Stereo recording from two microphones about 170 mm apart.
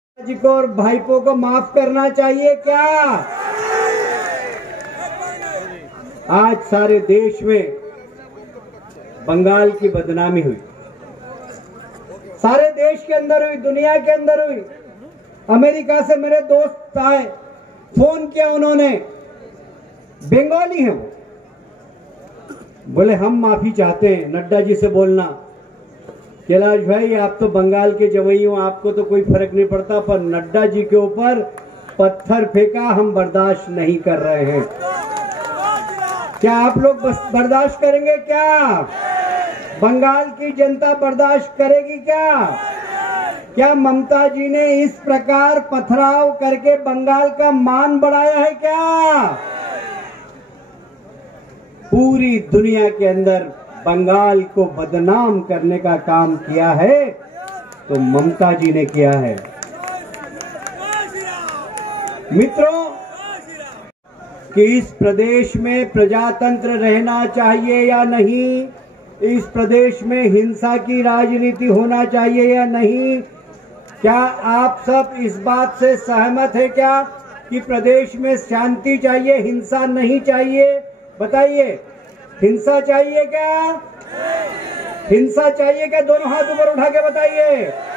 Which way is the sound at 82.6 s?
20° right (ahead or behind).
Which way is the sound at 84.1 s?
25° right (ahead or behind).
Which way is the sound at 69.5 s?
15° right (ahead or behind).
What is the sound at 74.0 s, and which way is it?
Speech, 15° right (ahead or behind).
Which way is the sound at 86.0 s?
15° right (ahead or behind).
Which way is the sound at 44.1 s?
20° right (ahead or behind).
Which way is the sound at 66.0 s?
20° right (ahead or behind).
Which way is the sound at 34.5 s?
30° right (ahead or behind).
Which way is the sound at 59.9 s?
35° right (ahead or behind).